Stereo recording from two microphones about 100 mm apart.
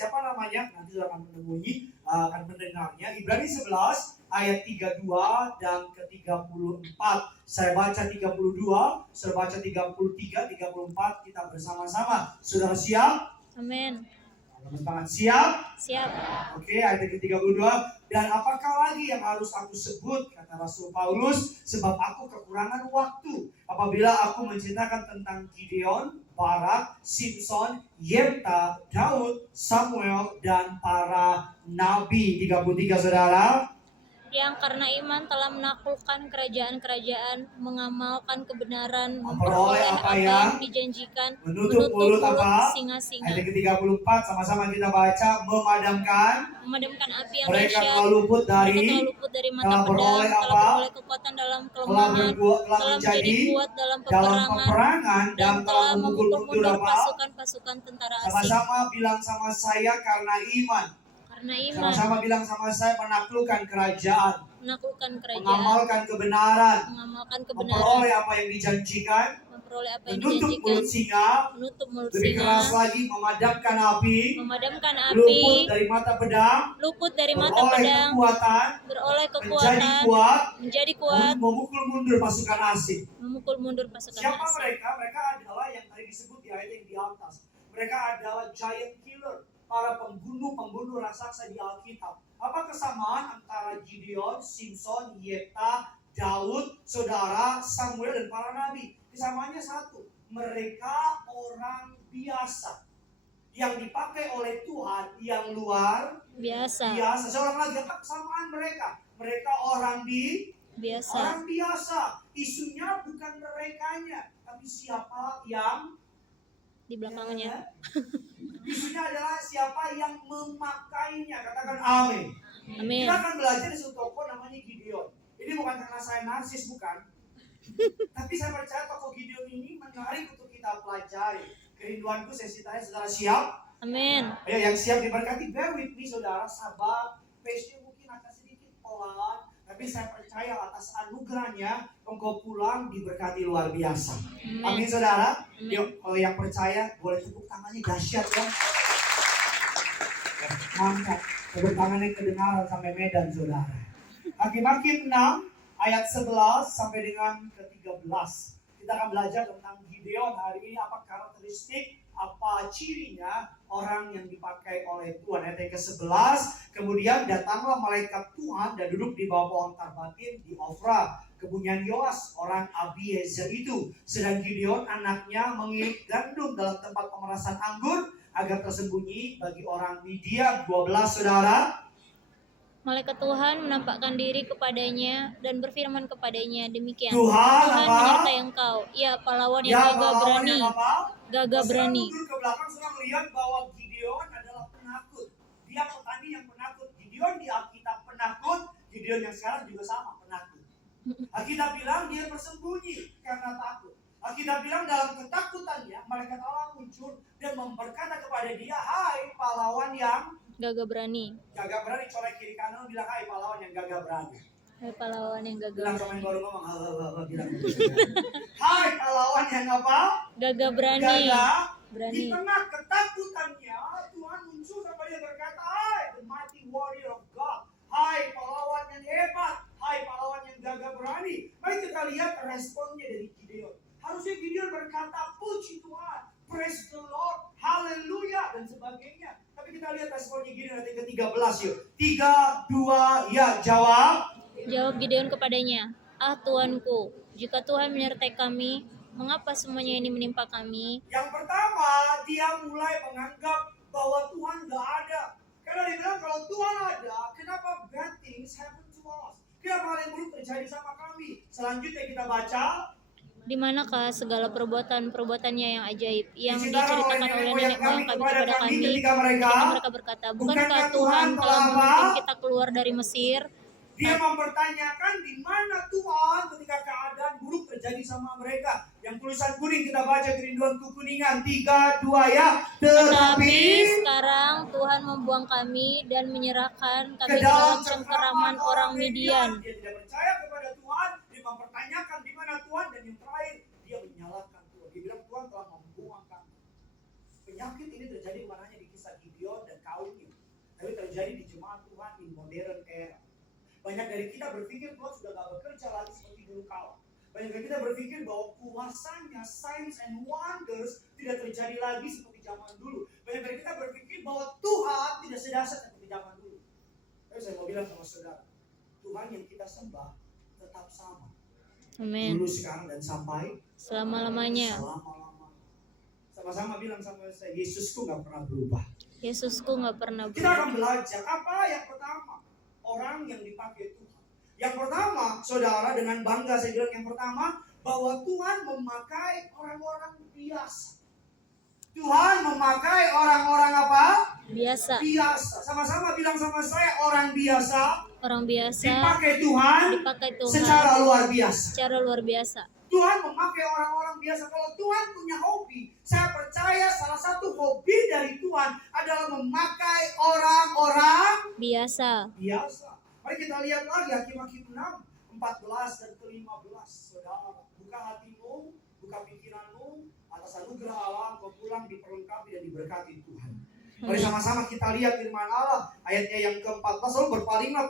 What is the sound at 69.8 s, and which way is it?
Speech, 65° right (ahead or behind).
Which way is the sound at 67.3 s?
60° right (ahead or behind).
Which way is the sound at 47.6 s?
65° right (ahead or behind).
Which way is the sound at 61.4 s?
90° right.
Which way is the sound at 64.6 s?
65° right (ahead or behind).